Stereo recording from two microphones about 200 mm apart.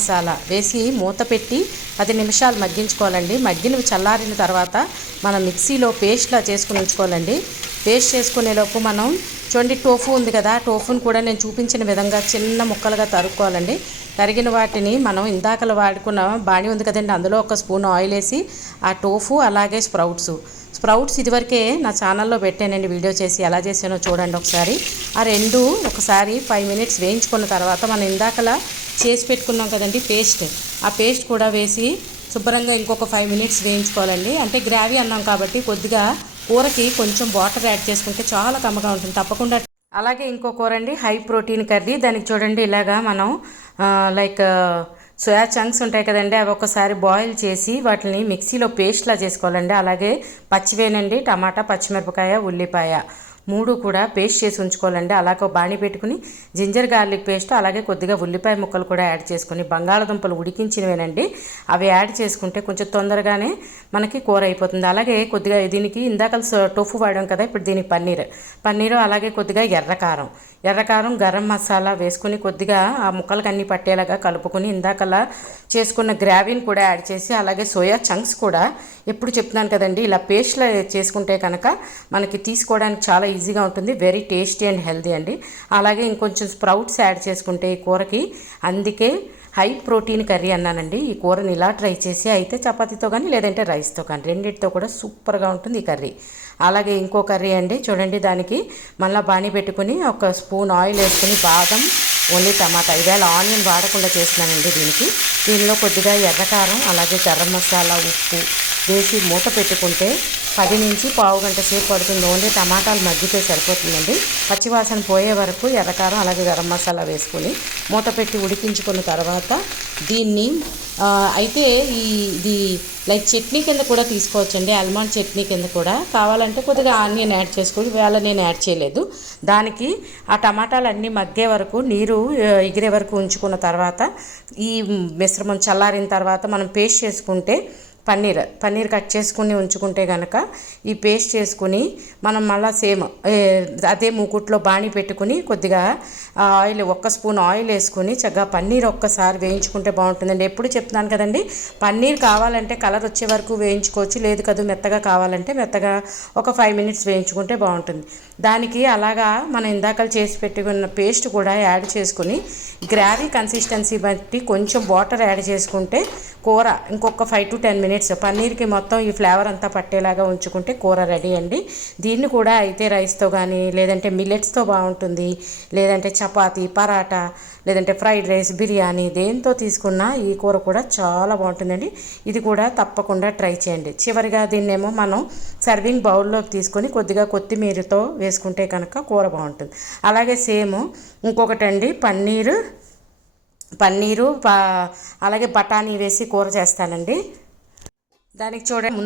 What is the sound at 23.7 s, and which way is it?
A woman's voice, 5° right (ahead or behind).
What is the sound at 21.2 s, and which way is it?
A woman's voice, 5° right (ahead or behind).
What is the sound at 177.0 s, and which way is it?
A woman's voice, 20° right (ahead or behind).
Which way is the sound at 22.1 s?
5° right (ahead or behind).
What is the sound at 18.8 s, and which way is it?
Sizzle, 15° right (ahead or behind).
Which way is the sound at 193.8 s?
15° right (ahead or behind).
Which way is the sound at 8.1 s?
10° right (ahead or behind).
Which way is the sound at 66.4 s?
10° right (ahead or behind).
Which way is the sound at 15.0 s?
10° right (ahead or behind).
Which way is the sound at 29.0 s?
20° right (ahead or behind).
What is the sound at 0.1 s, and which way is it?
A woman's voice, 5° right (ahead or behind).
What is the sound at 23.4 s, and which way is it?
Frying, 15° right (ahead or behind).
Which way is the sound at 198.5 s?
15° right (ahead or behind).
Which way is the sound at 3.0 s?
10° right (ahead or behind).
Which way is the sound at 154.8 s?
20° right (ahead or behind).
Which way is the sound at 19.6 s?
Centre (ahead or behind).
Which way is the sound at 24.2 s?
10° right (ahead or behind).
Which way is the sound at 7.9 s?
Centre (ahead or behind).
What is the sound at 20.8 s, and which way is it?
Sizzle, 10° right (ahead or behind).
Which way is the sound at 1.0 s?
10° right (ahead or behind).